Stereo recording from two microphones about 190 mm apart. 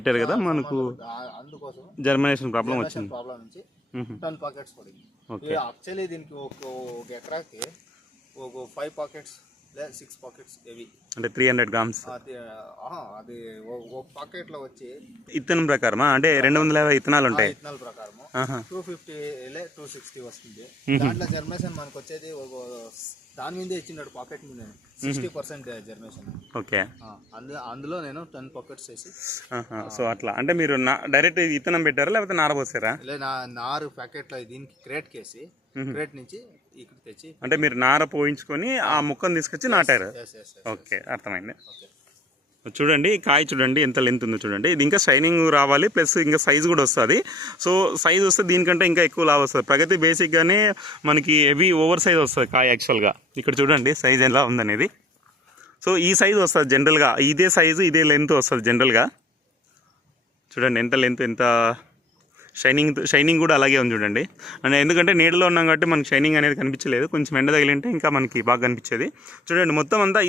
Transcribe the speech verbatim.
పెట్టారు కదా మనకు అందుకోసం జర్మినేషన్ ప్రాబ్లం వచ్చింది ప్రాబ్లం నుంచి టెన్ పాకెట్స్ పడింది. ఓకే యాక్చువల్లీ దీనికి ఒక ఒక ఎకరాకి ఒక ఫైవ్ పాకెట్స్ లేదా సిక్స్ పాకెట్స్ హెవీ అంటే త్రీ హండ్రెడ్ గ్రామ్స్ అది అది ఒక పాకెట్లో వచ్చి ఇత్తనం ప్రకారమా అంటే రెండు వందల యాభై ఇత్తనాలు ఉంటాయి ఇత్తనాల ప్రకారం టూ ఫిఫ్టీ లే టూ సిక్స్టీ వస్తుంది. దాంట్లో జర్మినేషన్ మనకు వచ్చేది ఒక దాని మీదే ఇచ్చినాడు పాకెట్ మీద సిక్స్టీ పర్సెంట్ జర్మినేషన్. ఓకే అందు అందులో నేను టెన్ పాకెట్స్ వేసి సో అట్లా అంటే మీరు డైరెక్ట్ ఇత్తనం పెట్టారా లేకపోతే నార పోసారా? లేదు నారు ప్యాకెట్లో దీనికి క్రేట్ కేసి క్రేట్ నుంచి ఇక్కడ తెచ్చి అంటే మీరు నార పోయించుకొని ఆ ముక్కను తీసుకొచ్చి నాటారు. ఓకే అర్థమైంది. చూడండి కాయ చూడండి ఎంత లెంత్ ఉందో చూడండి. ఇది ఇంకా షైనింగ్ రావాలి ప్లస్ ఇంకా సైజ్ కూడా వస్తుంది. సో సైజ్ వస్తే దీనికంటే ఇంకా ఎక్కువ లాభ వస్తుంది. ప్రగతి బేసిక్గానే మనకి హెవీ ఓవర్ సైజ్ వస్తుంది కాయ యాక్చువల్గా. ఇక్కడ చూడండి సైజ్ ఎలా ఉందనేది. సో ఈ సైజ్ వస్తుంది జనరల్గా, ఇదే సైజు ఇదే లెంత్ వస్తుంది జనరల్గా. చూడండి ఎంత లెంత్ ఎంత షైనింగ్ షైనింగ్ కూడా అలాగే ఉంది చూడండి. అండ్ ఎందుకంటే నీడలో ఉన్నాం కాబట్టి మనకి షైనింగ్ అనేది కనిపించలేదు, కొంచెం ఎండ తగిలింటే ఇంకా మనకి బాగా కనిపించేది. చూడండి మొత్తం అంతా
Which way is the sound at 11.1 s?
20° right (ahead or behind).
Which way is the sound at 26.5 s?
20° right (ahead or behind).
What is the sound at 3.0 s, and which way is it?
Speech, 25° left (ahead or behind).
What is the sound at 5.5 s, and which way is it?
Speech, 35° left (ahead or behind).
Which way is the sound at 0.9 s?
25° left (ahead or behind).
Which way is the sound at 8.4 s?
5° left (ahead or behind).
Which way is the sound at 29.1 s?
15° right (ahead or behind).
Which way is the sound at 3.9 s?
Centre (ahead or behind).